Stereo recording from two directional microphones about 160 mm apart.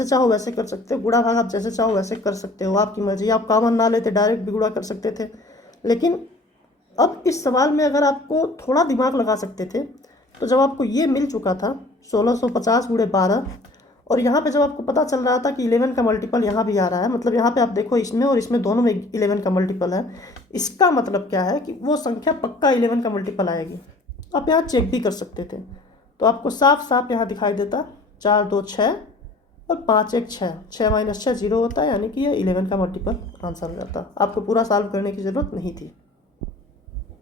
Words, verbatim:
चाहो वैसे कर सकते हो। गुड़ा भाग आप जैसे चाहो वैसे कर सकते हो, आपकी मर्जी। आप कॉमन ना लेते डायरेक्ट भी गुड़ा कर सकते थे, लेकिन अब इस सवाल में अगर आपको थोड़ा दिमाग लगा सकते थे तो जब आपको ये मिल चुका था सोलह सौ पचास गुणे बारह, और यहाँ पे जब आपको पता चल रहा था कि इलेवन का मल्टीपल यहाँ भी आ रहा है, मतलब यहाँ पे आप देखो इसमें और इसमें दोनों में इलेवन का मल्टीपल है, इसका मतलब क्या है कि वो संख्या पक्का इलेवन का मल्टीपल आएगी। आप यहाँ चेक भी कर सकते थे, तो आपको साफ साफ यहाँ दिखाई देता चार दो छः और पाँच एक छः, छः माइनस छः जीरो होता है, यानी कि ये इलेवन का मल्टीपल आंसर हो जाता। आपको पूरा सॉल्व करने की ज़रूरत नहीं थी।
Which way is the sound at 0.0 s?
20° left (ahead or behind).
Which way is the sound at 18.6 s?
20° left (ahead or behind).